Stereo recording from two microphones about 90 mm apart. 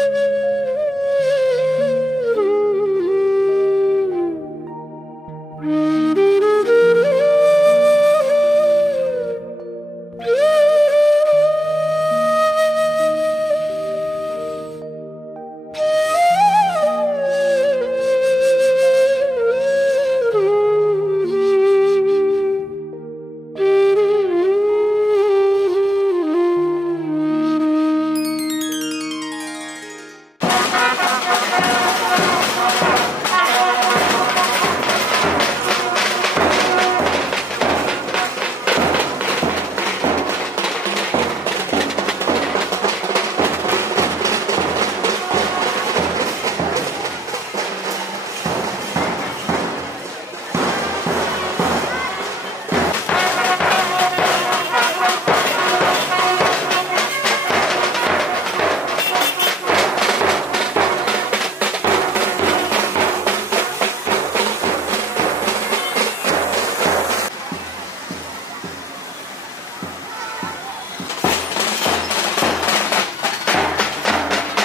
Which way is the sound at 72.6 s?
25° left (ahead or behind).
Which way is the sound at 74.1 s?
Centre (ahead or behind).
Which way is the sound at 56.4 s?
10° left (ahead or behind).